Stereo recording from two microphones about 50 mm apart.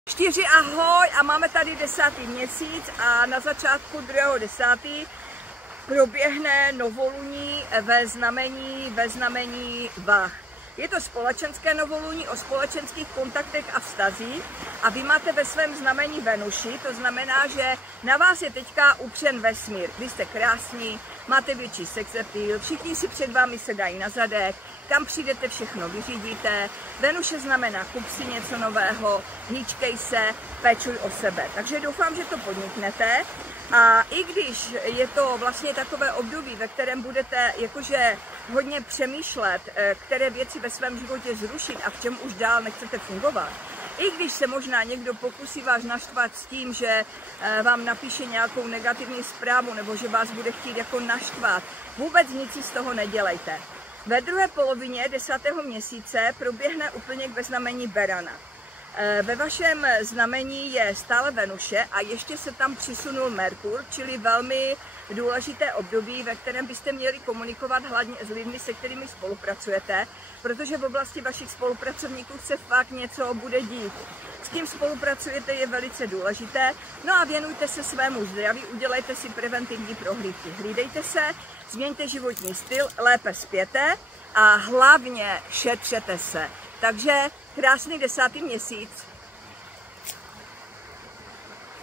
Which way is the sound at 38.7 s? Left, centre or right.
Right.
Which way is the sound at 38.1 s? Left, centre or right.
Right.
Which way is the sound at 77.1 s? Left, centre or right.
Right.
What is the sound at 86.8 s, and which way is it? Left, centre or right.
Speech, right.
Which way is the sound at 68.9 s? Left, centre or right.
Right.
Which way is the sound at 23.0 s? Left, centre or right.
Right.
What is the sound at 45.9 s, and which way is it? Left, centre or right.
Speech, right.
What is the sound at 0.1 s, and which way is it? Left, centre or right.
Speech, right.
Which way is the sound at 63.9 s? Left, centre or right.
Right.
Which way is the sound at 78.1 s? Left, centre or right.
Right.